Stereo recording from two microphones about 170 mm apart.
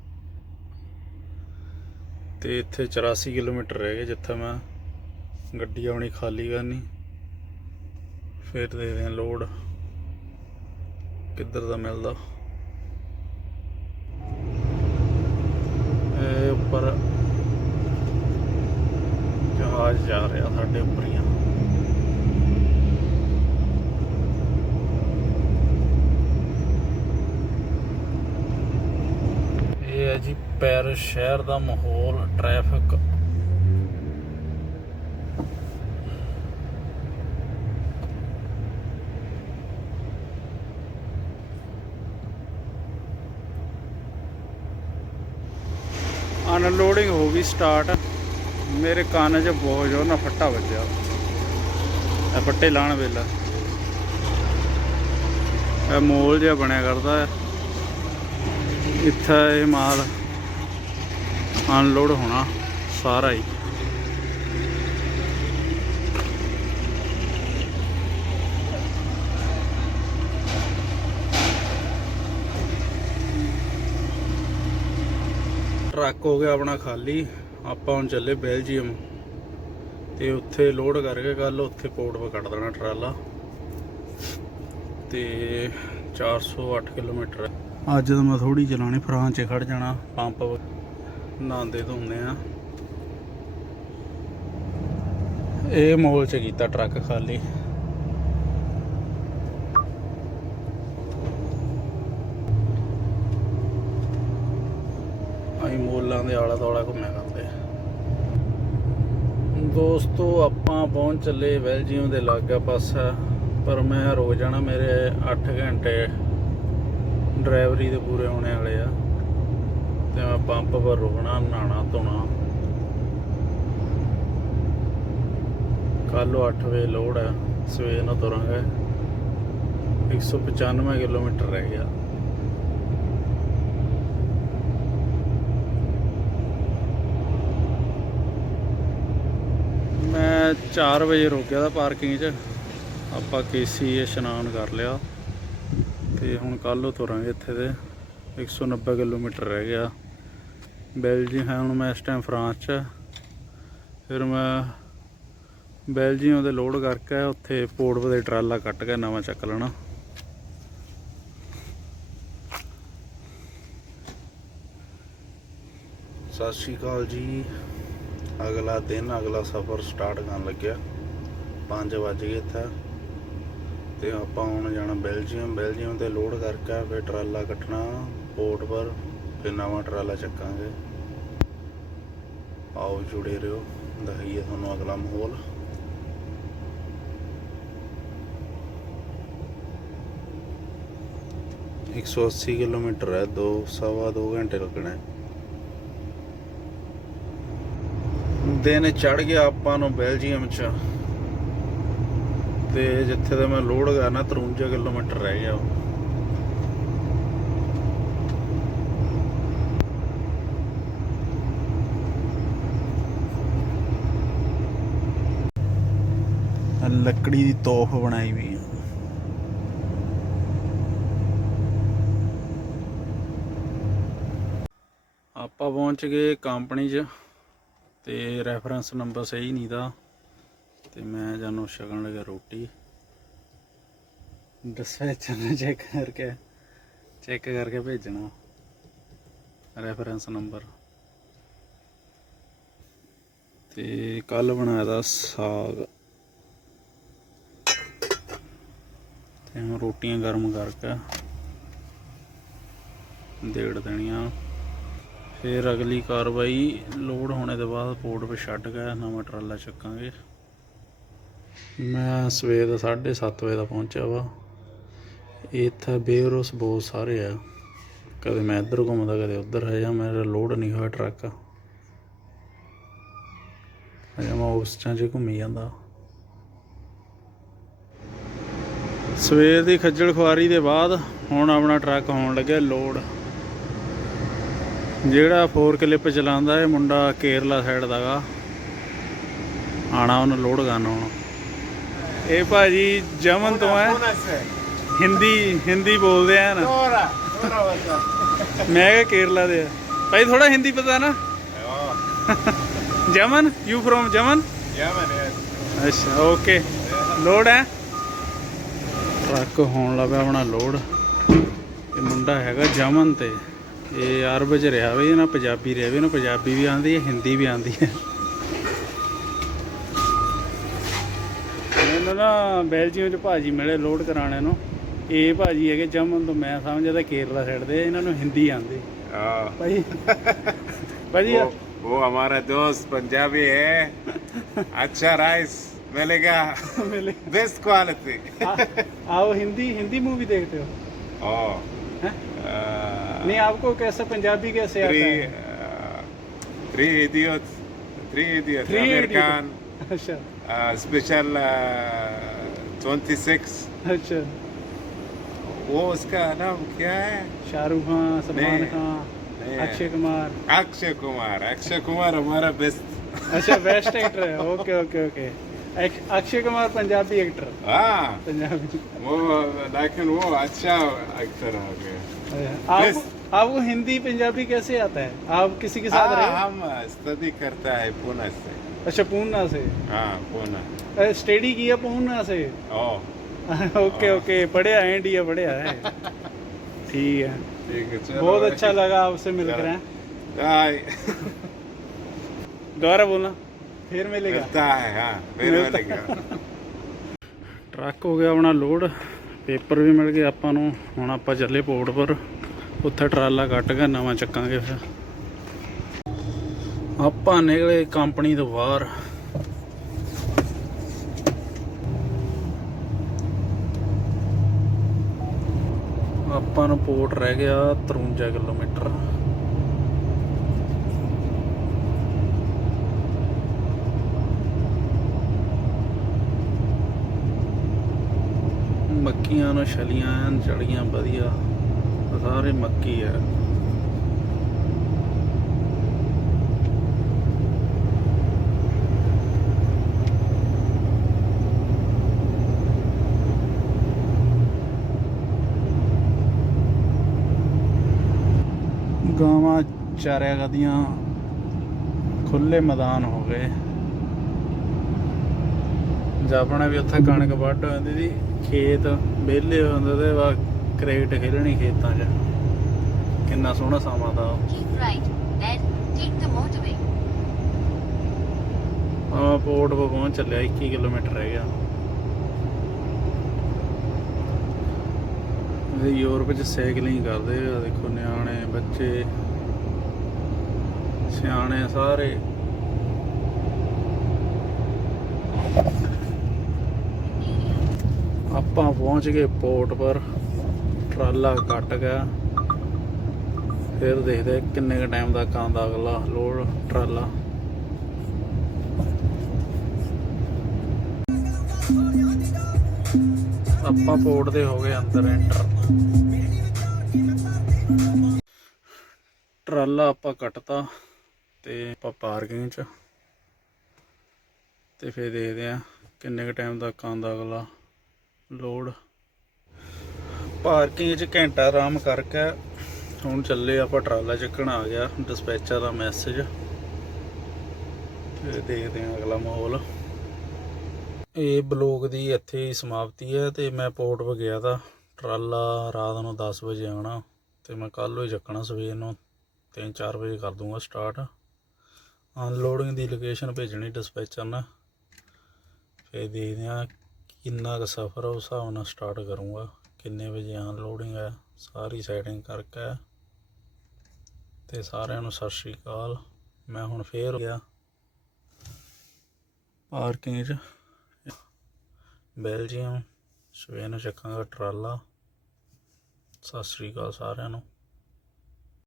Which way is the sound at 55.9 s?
5° right (ahead or behind).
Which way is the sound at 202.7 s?
5° right (ahead or behind).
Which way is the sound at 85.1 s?
10° right (ahead or behind).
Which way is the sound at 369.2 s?
30° right (ahead or behind).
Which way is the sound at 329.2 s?
15° right (ahead or behind).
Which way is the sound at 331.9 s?
15° right (ahead or behind).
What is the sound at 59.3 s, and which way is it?
Speech, 10° right (ahead or behind).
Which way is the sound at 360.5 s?
25° right (ahead or behind).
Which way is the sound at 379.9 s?
30° right (ahead or behind).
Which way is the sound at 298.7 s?
5° right (ahead or behind).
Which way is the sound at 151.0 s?
5° right (ahead or behind).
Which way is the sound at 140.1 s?
5° right (ahead or behind).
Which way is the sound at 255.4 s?
5° right (ahead or behind).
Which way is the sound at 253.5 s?
5° right (ahead or behind).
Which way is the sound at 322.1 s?
10° left (ahead or behind).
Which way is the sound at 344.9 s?
20° right (ahead or behind).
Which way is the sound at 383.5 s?
5° left (ahead or behind).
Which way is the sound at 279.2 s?
10° right (ahead or behind).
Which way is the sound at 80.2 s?
5° right (ahead or behind).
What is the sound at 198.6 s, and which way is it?
Speech, 5° right (ahead or behind).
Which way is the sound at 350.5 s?
25° right (ahead or behind).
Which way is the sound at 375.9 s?
30° right (ahead or behind).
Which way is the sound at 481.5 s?
10° right (ahead or behind).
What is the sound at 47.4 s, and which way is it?
Speech, 5° right (ahead or behind).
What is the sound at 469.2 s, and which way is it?
Speech, 5° right (ahead or behind).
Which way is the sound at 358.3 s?
25° right (ahead or behind).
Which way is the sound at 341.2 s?
20° right (ahead or behind).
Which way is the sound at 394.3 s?
20° right (ahead or behind).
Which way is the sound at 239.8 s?
5° right (ahead or behind).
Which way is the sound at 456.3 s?
Centre (ahead or behind).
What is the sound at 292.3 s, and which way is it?
Speech, centre (ahead or behind).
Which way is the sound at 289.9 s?
5° right (ahead or behind).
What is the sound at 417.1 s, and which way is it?
Speech, 10° right (ahead or behind).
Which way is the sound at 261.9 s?
Centre (ahead or behind).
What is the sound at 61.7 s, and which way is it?
Speech, 5° right (ahead or behind).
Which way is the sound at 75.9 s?
5° right (ahead or behind).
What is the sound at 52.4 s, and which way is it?
Speech, 15° right (ahead or behind).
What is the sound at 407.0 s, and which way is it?
Speech, centre (ahead or behind).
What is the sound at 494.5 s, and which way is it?
Speech, 5° right (ahead or behind).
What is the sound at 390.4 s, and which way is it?
A man's voice, 25° right (ahead or behind).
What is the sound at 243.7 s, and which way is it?
Speech, 5° right (ahead or behind).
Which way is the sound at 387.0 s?
10° left (ahead or behind).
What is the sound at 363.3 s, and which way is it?
Speech, centre (ahead or behind).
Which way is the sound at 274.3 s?
5° right (ahead or behind).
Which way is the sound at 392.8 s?
10° left (ahead or behind).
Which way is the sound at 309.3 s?
Centre (ahead or behind).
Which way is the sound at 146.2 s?
10° right (ahead or behind).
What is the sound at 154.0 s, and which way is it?
Speech, centre (ahead or behind).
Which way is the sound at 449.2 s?
10° right (ahead or behind).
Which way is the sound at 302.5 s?
5° right (ahead or behind).